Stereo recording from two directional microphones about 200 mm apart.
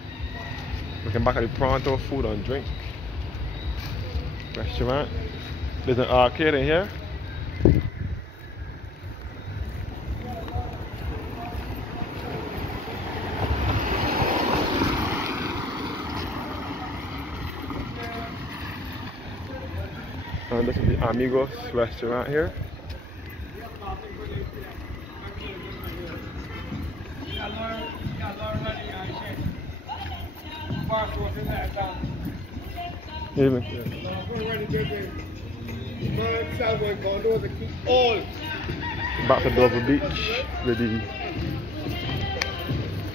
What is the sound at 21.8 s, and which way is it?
Speech, centre (ahead or behind).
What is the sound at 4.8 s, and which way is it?
Speech, 10° left (ahead or behind).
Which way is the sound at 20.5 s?
5° right (ahead or behind).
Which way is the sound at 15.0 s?
15° right (ahead or behind).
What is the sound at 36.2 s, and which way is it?
Speech, 55° right (ahead or behind).